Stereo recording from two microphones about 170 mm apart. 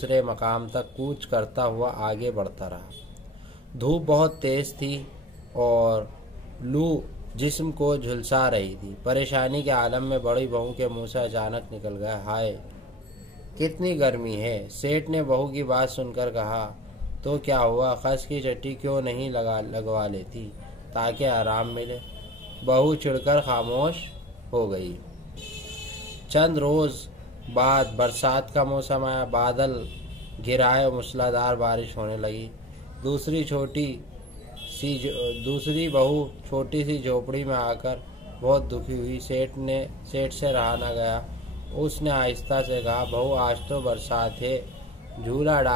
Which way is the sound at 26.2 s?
35° right (ahead or behind).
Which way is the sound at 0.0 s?
30° right (ahead or behind).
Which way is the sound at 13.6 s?
25° right (ahead or behind).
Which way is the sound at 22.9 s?
35° right (ahead or behind).